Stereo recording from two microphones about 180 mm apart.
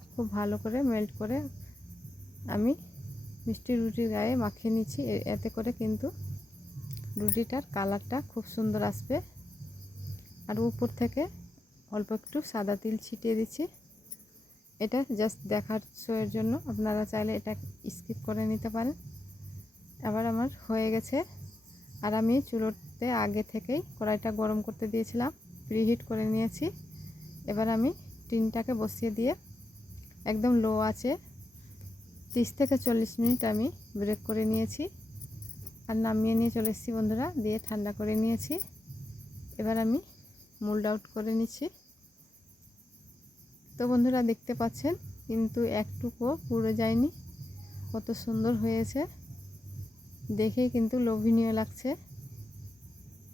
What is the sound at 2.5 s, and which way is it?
Speech, 15° left (ahead or behind).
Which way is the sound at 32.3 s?
15° left (ahead or behind).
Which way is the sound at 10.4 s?
15° left (ahead or behind).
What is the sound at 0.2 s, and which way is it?
Speech, 15° left (ahead or behind).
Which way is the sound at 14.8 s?
20° left (ahead or behind).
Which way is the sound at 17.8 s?
15° left (ahead or behind).